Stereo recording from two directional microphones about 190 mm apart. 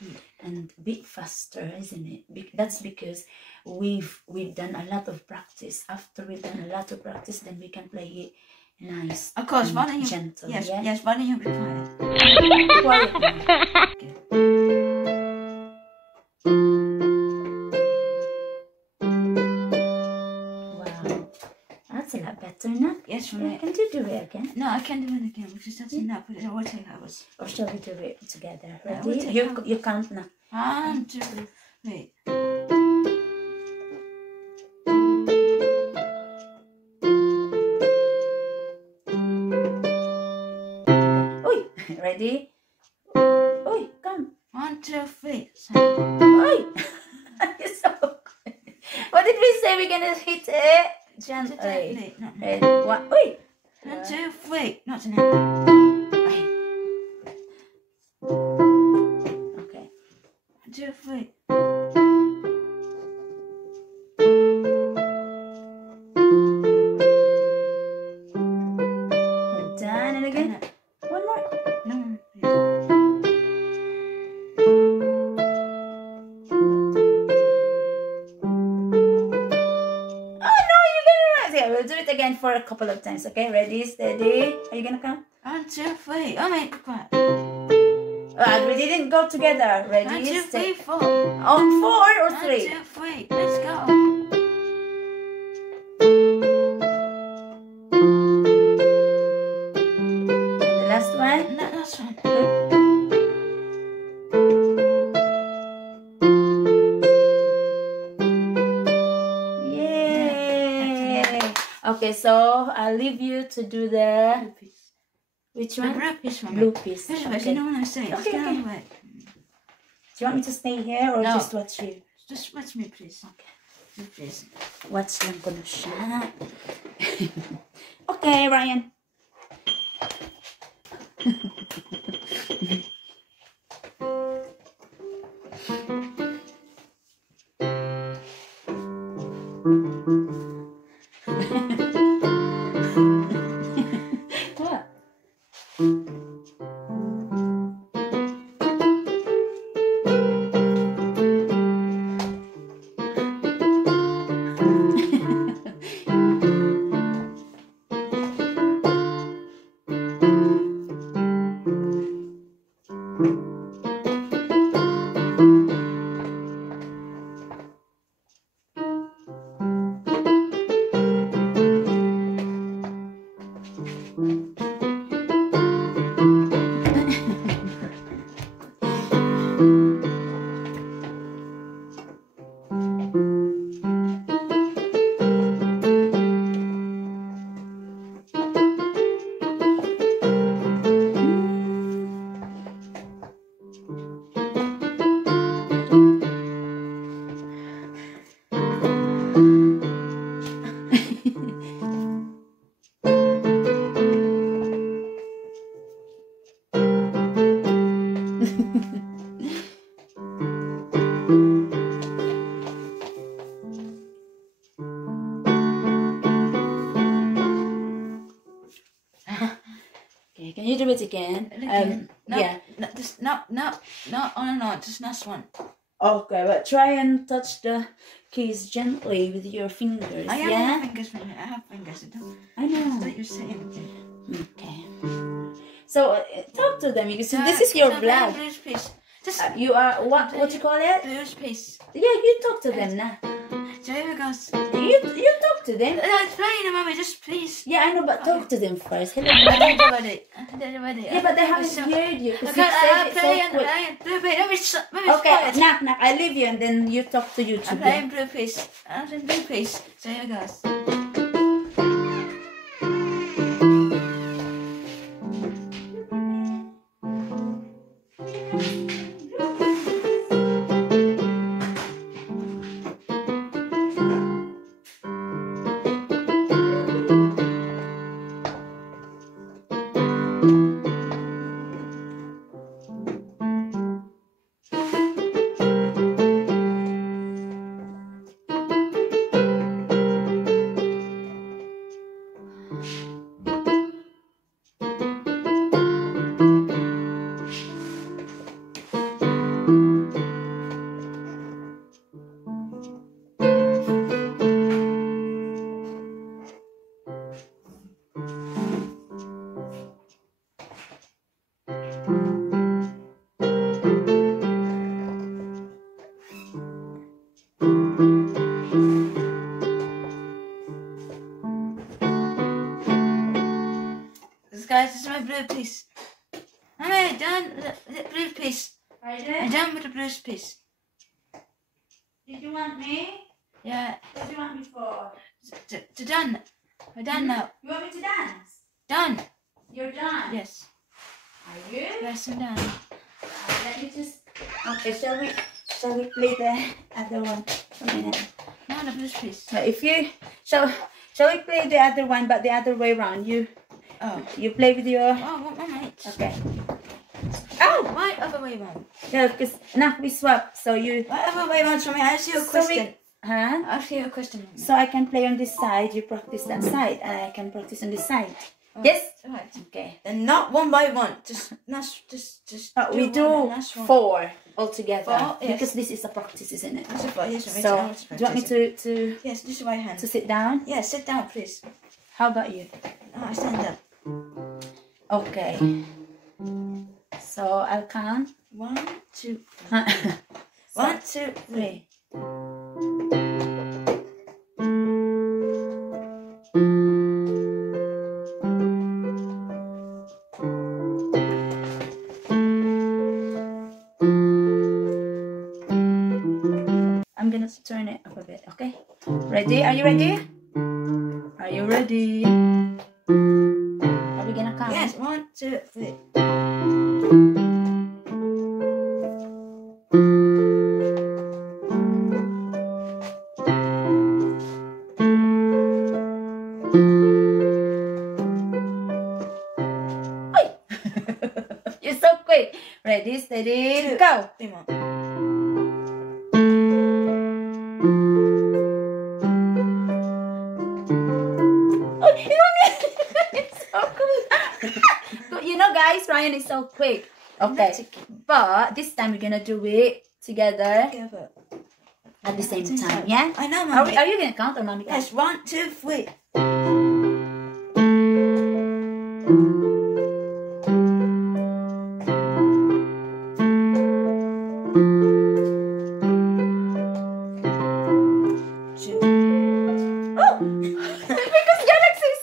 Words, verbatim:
and a bit faster, isn't it? That's because we've we've done a lot of practice. After we've done a lot of practice, then we can play it nice. Of course, why don't you? Gentle, yes, yeah? yes. Why don't you be quiet? Quiet. Okay. Wow, that's a lot better now. Yes, right. Can you do it again? No, I can't do it again because that's enough. But it will take hours. Or shall we do it together? Ready? You hours. you can't now. One, two, three. Ready? Oi, come. One, two, three. Oi! It's so good. What did we say? We're gonna hit it gently. Gently. No, no. Ready? One. Oi! One, two, three. Not enough. Okay. One, two, three. Well done. And again. One more. No. Oh no, you're gonna rise. Yeah, we'll do it again for a couple of times. Okay, ready, steady. Are you gonna count? One, two, three. Oh my God. Alright, we didn't go together. Ready? One, two, three, four. Oh, four or three? One, two, three. Let's go. Last one? No, last one. Yay! Okay, so I'll leave you to do the blue piece. Which one? The blue piece one. Blue piece. This okay. You know what I'm saying? Okay, okay. Away. Do you want me to stay here or no. just watch you? Just watch me, please. Okay. Please. Watch lang ko na siya. Okay, Ryan. What? Can you do it again? Um, no, yeah. No, just no, no, no, on and on. Just last one. Okay, but try and touch the keys gently with your fingers. I yeah? have fingers. I have fingers. I, don't, I know. That's what you're saying. Okay. So uh, talk to them. You see, so, this is your vlog. Blues piece. Just uh, you are what? What you call it? Blues piece. Yeah, you talk to them now. So here goes. You you talk to them. No, it's fine, Mommy. Just please. Yeah, I know, but talk to them first. Hello. I don't know about it. Yeah, but they haven't heard you because you said it so quick. Okay, knock, knock. I leave you and then you talk to YouTube. I'm playing Blue Fish. I'm playing Blue Fish. So here goes. Guys, this is my blue piece. Hey, done the blue piece. I'm done with the blue piece. Did you want me? Yeah. What do you want me for? To, to done. I'm done mm. now. You want me to dance? Done. You're done? Yes. Are you? Yes, I'm done. Uh, let me just... Okay, shall we, shall we play the other one for a minute? No, the blue piece. So if you... So, shall we play the other one, but the other way around? You... Oh, you play with your... Oh, what my mate? Okay. Oh, my other way around. Yeah, because now we swap, so you... My other way around for me. I ask you a question. So we, huh? I ask you a question. So I can play on this side, you practice that side, and I can practice on this side. Oh, yes? Right. Okay. And not one by one. Just, not, just, just. Oh, do we do four altogether. Four, yes. Because this is a practice, isn't it? That's a four, yes, so, do you want me to, to... Yes, this is my hand. To sit down? Yeah, sit down, please. How about you? Oh, I stand up. Okay. So I'll count. One, two, three. One, two, three. I'm gonna turn it up a bit, okay? Ready? Are you ready? Are you ready? Are we gonna count? Yes, one, two, three. You're so quick. Ready, steady, two, go. Three more. You know, guys, Ryan is so quick. Okay, but this time we're gonna do it together, together. at the same time. Yeah, I know, Mommy. Are, we, are you gonna count or Mommy? Yes, one, two, three.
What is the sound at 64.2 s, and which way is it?
Music, 5° left (ahead or behind).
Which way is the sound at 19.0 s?
15° right (ahead or behind).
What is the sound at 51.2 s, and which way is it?
Speech, 5° left (ahead or behind).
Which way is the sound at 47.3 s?
10° left (ahead or behind).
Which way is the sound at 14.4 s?
5° left (ahead or behind).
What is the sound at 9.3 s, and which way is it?
Speech, 5° right (ahead or behind).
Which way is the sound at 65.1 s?
20° right (ahead or behind).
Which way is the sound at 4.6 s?
10° left (ahead or behind).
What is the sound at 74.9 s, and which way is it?
Music, 20° right (ahead or behind).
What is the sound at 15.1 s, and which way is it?
Music, 10° right (ahead or behind).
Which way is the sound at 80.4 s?
10° left (ahead or behind).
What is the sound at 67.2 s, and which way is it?
Music, 5° left (ahead or behind).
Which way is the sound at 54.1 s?
5° right (ahead or behind).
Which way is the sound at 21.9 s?
10° left (ahead or behind).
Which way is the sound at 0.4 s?
10° left (ahead or behind).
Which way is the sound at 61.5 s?
20° right (ahead or behind).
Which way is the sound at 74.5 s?
5° left (ahead or behind).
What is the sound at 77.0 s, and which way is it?
Keyboard, 5° left (ahead or behind).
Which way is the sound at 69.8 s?
10° left (ahead or behind).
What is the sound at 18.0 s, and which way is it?
Keyboard, centre (ahead or behind).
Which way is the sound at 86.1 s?
10° right (ahead or behind).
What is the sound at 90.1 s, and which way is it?
A woman's voice, 5° right (ahead or behind).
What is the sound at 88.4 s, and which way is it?
A woman's voice, 10° left (ahead or behind).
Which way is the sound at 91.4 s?
10° left (ahead or behind).